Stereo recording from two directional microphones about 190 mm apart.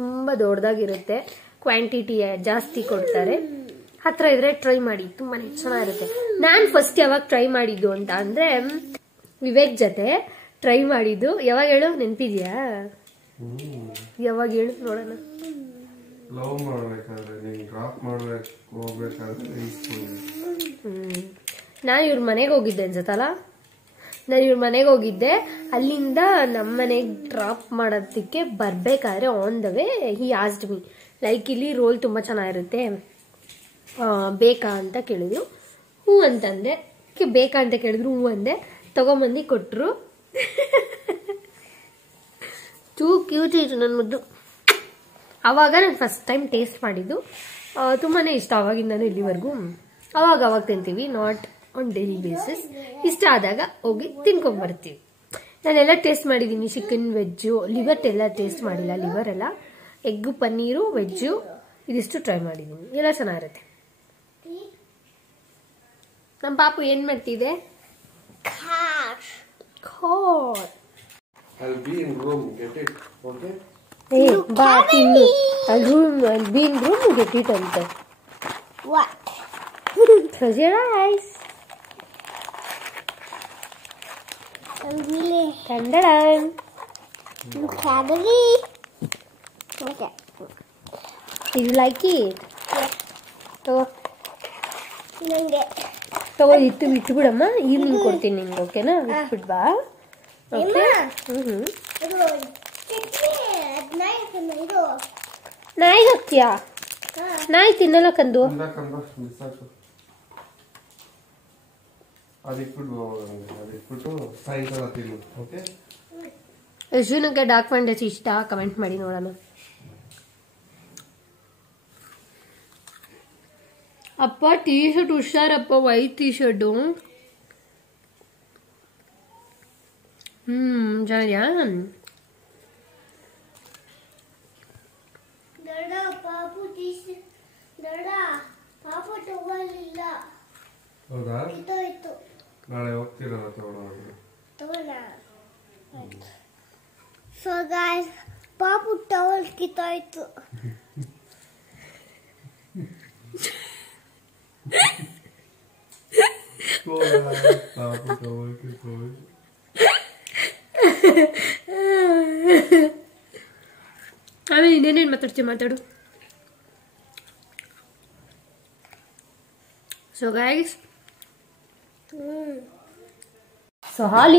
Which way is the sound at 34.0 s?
15° left (ahead or behind).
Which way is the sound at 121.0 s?
15° left (ahead or behind).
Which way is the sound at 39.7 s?
5° left (ahead or behind).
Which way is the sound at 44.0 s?
15° left (ahead or behind).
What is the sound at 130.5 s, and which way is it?
A woman's voice, 55° left (ahead or behind).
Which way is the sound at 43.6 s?
5° left (ahead or behind).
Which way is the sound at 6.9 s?
10° left (ahead or behind).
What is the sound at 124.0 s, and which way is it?
A woman's voice, 50° left (ahead or behind).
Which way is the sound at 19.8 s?
15° right (ahead or behind).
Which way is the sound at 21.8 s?
15° left (ahead or behind).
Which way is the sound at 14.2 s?
10° left (ahead or behind).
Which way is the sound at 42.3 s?
15° left (ahead or behind).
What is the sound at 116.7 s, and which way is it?
A woman's voice, 20° left (ahead or behind).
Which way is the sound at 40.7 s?
10° left (ahead or behind).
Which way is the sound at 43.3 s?
15° left (ahead or behind).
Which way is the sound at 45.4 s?
10° left (ahead or behind).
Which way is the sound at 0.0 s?
15° left (ahead or behind).